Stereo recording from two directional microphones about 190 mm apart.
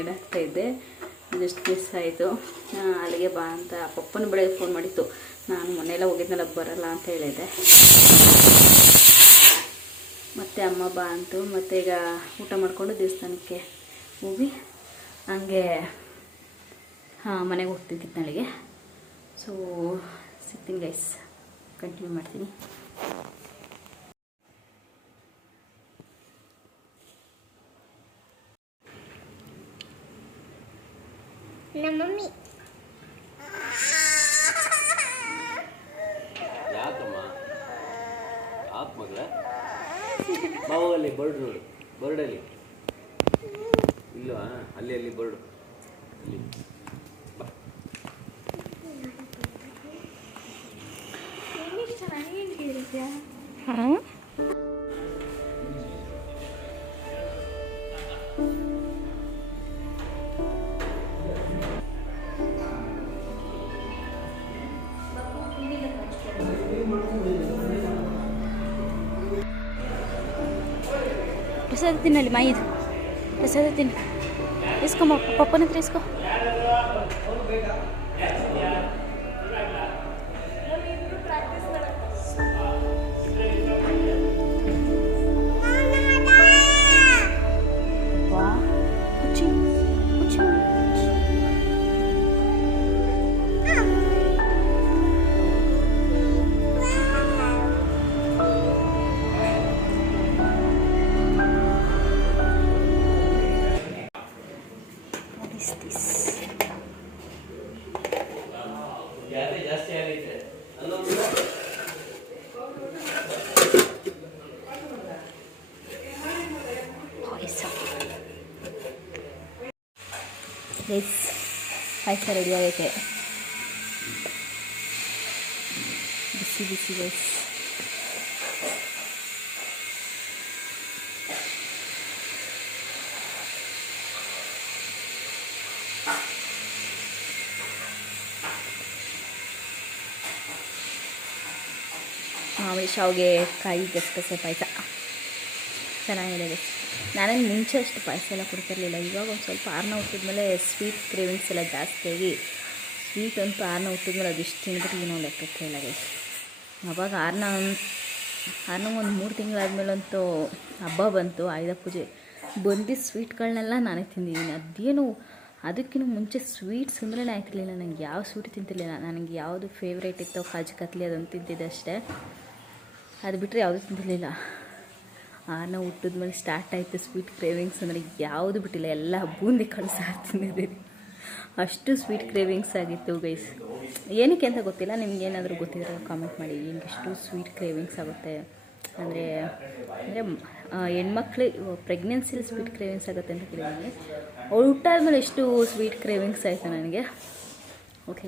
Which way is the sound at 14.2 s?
10° left (ahead or behind).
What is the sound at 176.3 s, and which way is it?
Speech, 10° left (ahead or behind).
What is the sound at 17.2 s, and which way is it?
Speech, 5° left (ahead or behind).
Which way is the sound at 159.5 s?
5° left (ahead or behind).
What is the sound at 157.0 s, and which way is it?
Speech, centre (ahead or behind).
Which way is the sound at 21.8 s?
10° left (ahead or behind).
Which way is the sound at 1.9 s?
5° left (ahead or behind).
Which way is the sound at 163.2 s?
Centre (ahead or behind).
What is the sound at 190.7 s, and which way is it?
Speech, 5° left (ahead or behind).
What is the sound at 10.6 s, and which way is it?
Speech, 5° left (ahead or behind).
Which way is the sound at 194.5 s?
10° left (ahead or behind).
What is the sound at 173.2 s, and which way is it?
Speech, 5° left (ahead or behind).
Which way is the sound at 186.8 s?
5° left (ahead or behind).